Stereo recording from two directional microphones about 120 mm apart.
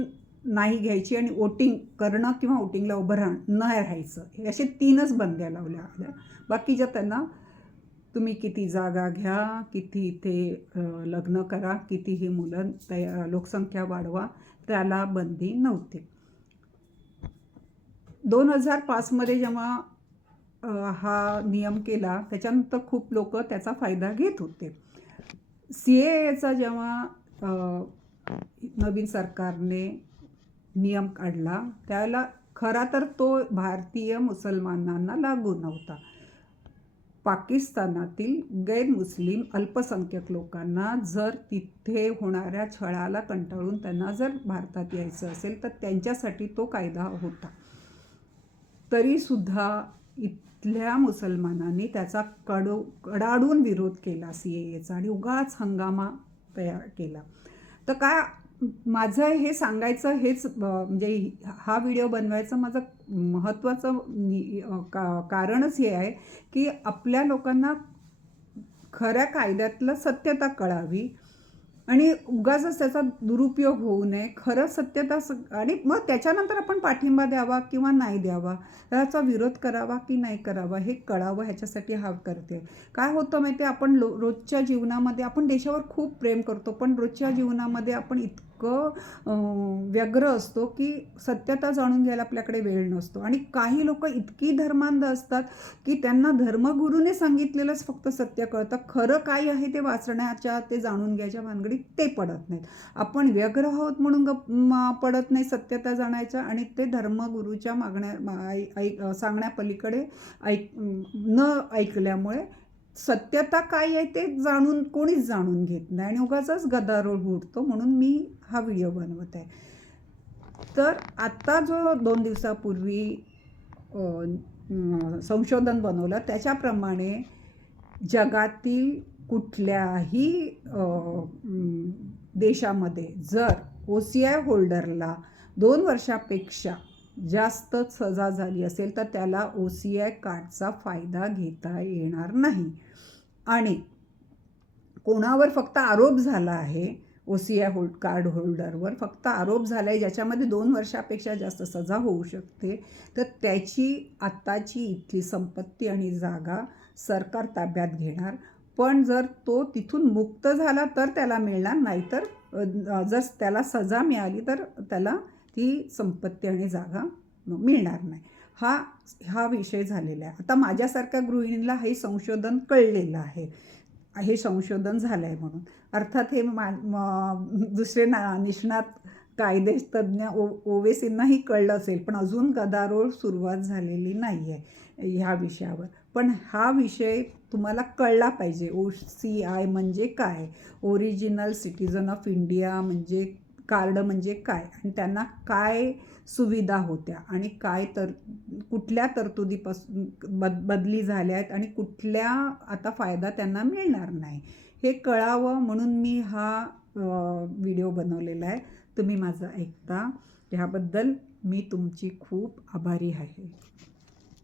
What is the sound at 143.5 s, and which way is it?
Speech, 25° right (ahead or behind).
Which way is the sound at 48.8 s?
20° right (ahead or behind).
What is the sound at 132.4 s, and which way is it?
A woman's voice, 25° right (ahead or behind).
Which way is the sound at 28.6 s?
25° right (ahead or behind).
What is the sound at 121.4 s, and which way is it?
A woman's voice, 25° right (ahead or behind).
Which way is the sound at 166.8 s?
25° right (ahead or behind).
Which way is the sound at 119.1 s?
25° right (ahead or behind).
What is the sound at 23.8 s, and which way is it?
A woman's voice, 20° right (ahead or behind).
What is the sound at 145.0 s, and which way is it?
Speech, 25° right (ahead or behind).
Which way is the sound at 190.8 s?
25° right (ahead or behind).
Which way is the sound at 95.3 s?
25° right (ahead or behind).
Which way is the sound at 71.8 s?
25° right (ahead or behind).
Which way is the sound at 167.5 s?
25° right (ahead or behind).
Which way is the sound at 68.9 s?
25° right (ahead or behind).